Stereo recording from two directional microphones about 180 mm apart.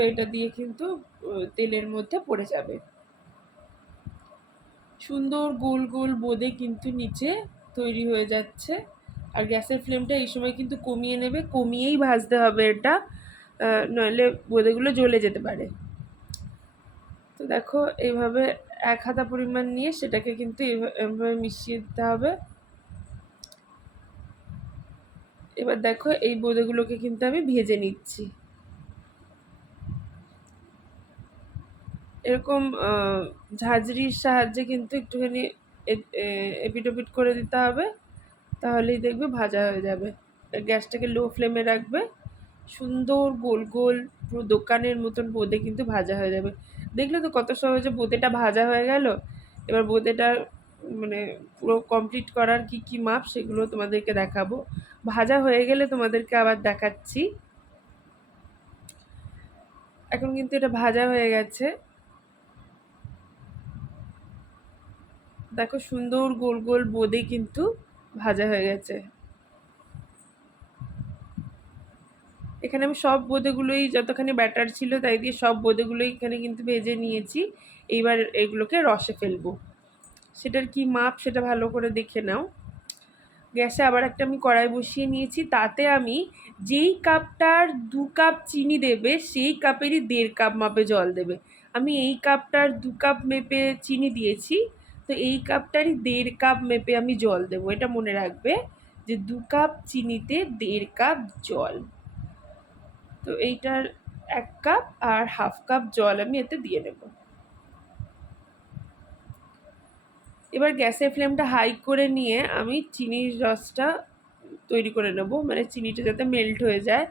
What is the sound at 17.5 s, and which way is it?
A woman's voice, 15° right (ahead or behind).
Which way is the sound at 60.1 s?
10° right (ahead or behind).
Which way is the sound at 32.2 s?
15° right (ahead or behind).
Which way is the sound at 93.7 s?
10° right (ahead or behind).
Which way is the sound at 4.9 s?
25° right (ahead or behind).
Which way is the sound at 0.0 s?
25° right (ahead or behind).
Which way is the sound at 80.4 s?
10° right (ahead or behind).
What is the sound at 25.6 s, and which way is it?
A woman's voice, 20° right (ahead or behind).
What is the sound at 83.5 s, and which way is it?
Speech, 10° right (ahead or behind).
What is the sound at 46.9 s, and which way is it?
Speech, 15° right (ahead or behind).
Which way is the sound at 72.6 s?
10° right (ahead or behind).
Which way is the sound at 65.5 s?
10° right (ahead or behind).